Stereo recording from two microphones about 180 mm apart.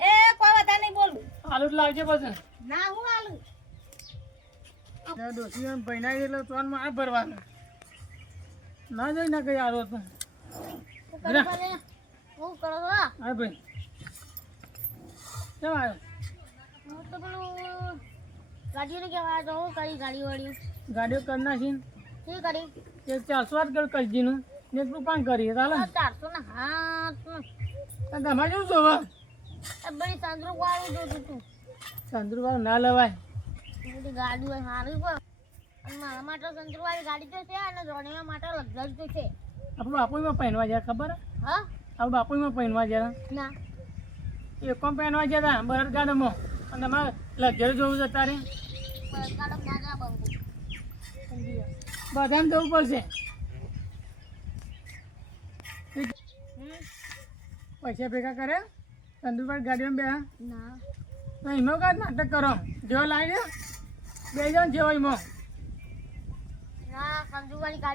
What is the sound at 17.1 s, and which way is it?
A woman's voice, 10° right (ahead or behind).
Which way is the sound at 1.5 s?
15° left (ahead or behind).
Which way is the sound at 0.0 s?
35° right (ahead or behind).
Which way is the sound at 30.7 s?
5° left (ahead or behind).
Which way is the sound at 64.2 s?
Centre (ahead or behind).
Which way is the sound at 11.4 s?
30° right (ahead or behind).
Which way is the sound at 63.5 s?
Centre (ahead or behind).